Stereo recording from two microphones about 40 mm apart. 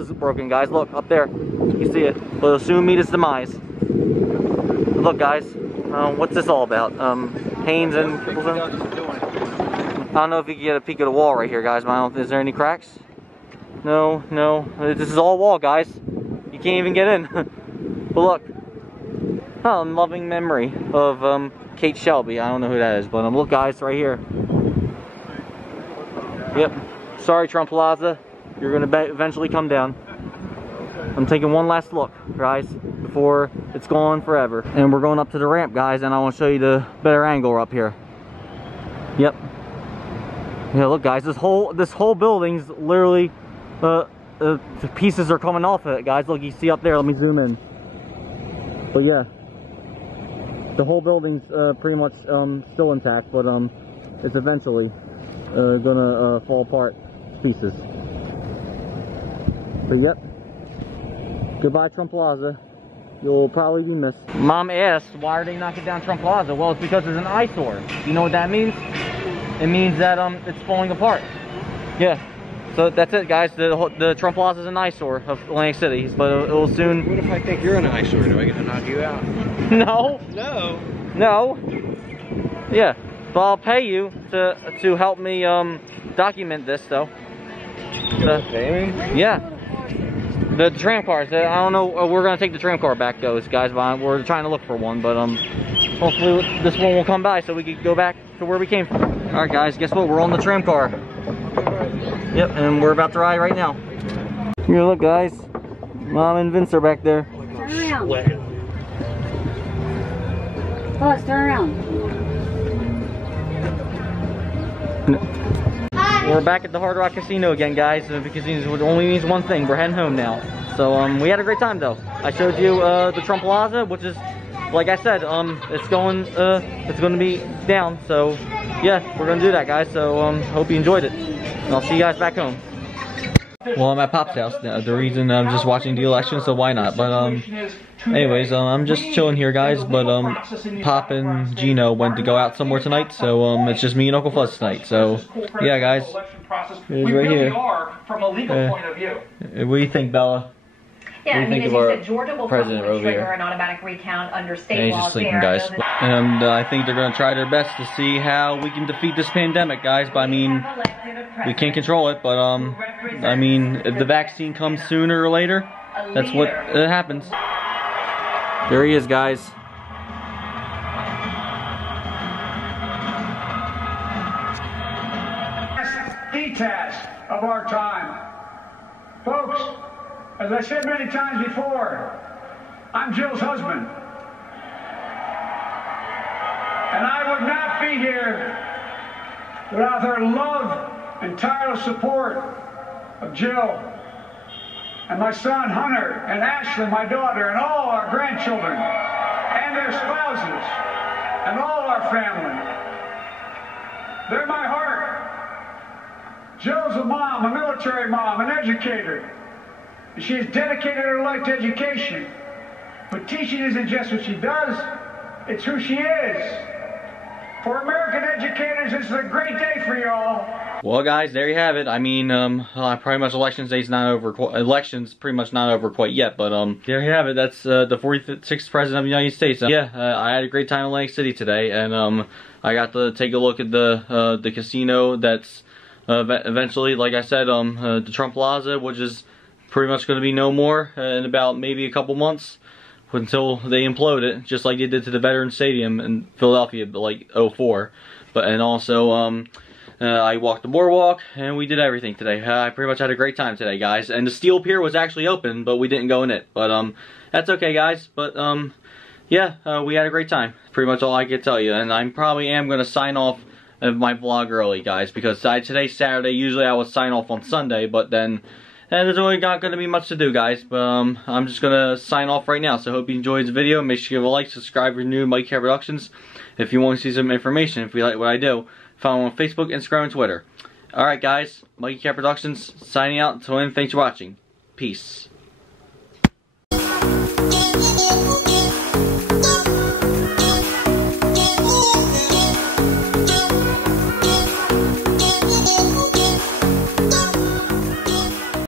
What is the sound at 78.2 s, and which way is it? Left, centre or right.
Speech, left.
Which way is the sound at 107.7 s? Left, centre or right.
Left.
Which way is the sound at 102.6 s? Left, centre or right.
Centre.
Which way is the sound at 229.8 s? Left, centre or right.
Left.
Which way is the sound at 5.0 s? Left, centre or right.
Centre.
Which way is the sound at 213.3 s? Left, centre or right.
Left.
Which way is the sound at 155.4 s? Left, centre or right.
Left.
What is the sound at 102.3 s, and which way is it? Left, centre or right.
Speech, centre.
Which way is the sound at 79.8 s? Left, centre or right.
Left.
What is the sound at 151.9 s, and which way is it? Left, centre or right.
Speech, left.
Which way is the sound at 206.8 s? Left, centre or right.
Left.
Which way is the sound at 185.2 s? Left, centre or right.
Left.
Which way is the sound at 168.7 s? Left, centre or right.
Centre.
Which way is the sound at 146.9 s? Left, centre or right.
Left.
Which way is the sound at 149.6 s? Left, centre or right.
Left.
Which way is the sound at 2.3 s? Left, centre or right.
Centre.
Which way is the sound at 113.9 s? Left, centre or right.
Left.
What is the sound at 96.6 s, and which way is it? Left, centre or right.
Speech, left.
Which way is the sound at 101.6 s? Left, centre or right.
Left.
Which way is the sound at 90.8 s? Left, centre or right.
Left.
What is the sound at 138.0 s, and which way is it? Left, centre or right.
Speech, left.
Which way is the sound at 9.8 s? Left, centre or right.
Centre.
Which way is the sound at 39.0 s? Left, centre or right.
Centre.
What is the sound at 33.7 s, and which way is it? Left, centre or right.
Speech, left.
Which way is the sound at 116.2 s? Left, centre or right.
Left.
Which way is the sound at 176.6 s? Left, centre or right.
Left.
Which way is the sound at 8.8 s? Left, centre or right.
Left.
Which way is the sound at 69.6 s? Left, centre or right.
Left.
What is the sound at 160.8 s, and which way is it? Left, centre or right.
Speech, left.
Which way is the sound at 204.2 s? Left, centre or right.
Left.